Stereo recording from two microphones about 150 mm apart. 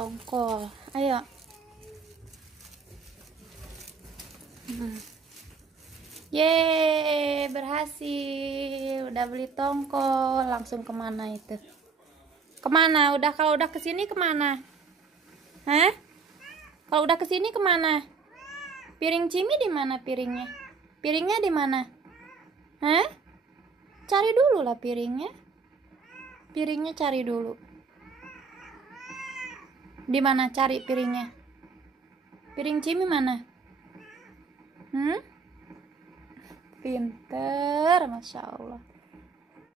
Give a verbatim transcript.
Ongko, ayo. Hmm. Yeay, berhasil. Udah beli tongkol. Langsung kemana itu? Kemana? Udah kalau udah kesini kemana? Hah? Kalau udah kesini kemana? Piring Cimi di mana piringnya? Piringnya di mana? Hah? Cari dulu lah piringnya. Piringnya cari dulu. Di mana cari piringnya? Piring Cimi mana? Hmm? Pinter, masya Allah.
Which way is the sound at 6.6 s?
35° right (ahead or behind).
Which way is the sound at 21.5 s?
30° right (ahead or behind).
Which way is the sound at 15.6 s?
45° right (ahead or behind).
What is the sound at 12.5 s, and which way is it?
Child singing, 25° right (ahead or behind).